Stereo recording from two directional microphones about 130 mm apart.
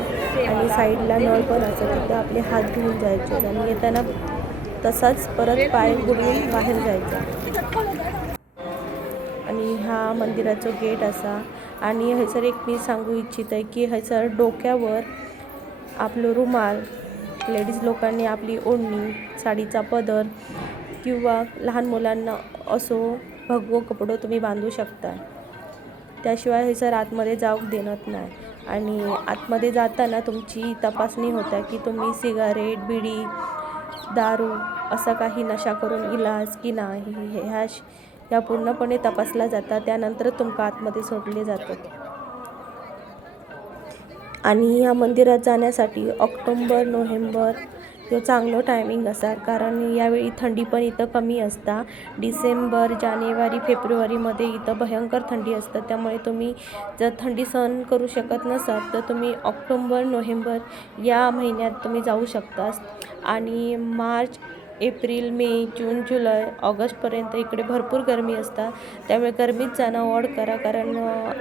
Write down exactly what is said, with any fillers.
आणि साईडला नळ पण असं तिथं आपले हात धुवून जायचे आणि येताना तसाच परत पाय बुडवून बाहेर जायचं. आणि हा मंदिराचं गेट असा. आणि हयसर एक मी सांगू इच्छिते की हयसर डोक्यावर आपलं रुमाल, लेडीज लोकांनी आपली ओढणी, साडीचा पदर किंवा लहान मुलांना असो भगवो कपडो तुम्ही बांधू शकता. त्याशिवाय हयसर आतमध्ये जाऊक देणत नाही. आणि आतमध्ये जाताना तुमची तपासणी होता की तुम्ही सिगारेट, बिडी, दारू असा काही नशा करून इलाज की नाही ह्या या पूर्णपणे तपासला जातात. त्यानंतर तुमका आतमध्ये सोडले जातात. आणि या मंदिरात जाण्यासाठी ऑक्टोबर नोव्हेंबर तो चांगलं टायमिंग असा, कारण यावेळी थंडी पण इथं कमी असता. डिसेंबर, जानेवारी, फेब्रुवारीमध्ये इथं भयंकर थंडी असतं. त्यामुळे तुम्ही जर थंडी सहन करू शकत नसाल तर तुम्ही ऑक्टोबर नोव्हेंबर या महिन्यात तुम्ही जाऊ शकता. आणि मार्च, एप्रिल, मे, जून, जुलै, ऑगस्टपर्यंत इकडे भरपूर गरमी असतात. त्यामुळे गरमीत जाणं अवॉइड करा, कारण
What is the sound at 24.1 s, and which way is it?
A woman's voice, 10° right (ahead or behind).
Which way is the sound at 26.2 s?
10° right (ahead or behind).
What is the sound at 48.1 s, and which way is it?
Speech, 15° right (ahead or behind).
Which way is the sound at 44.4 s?
20° right (ahead or behind).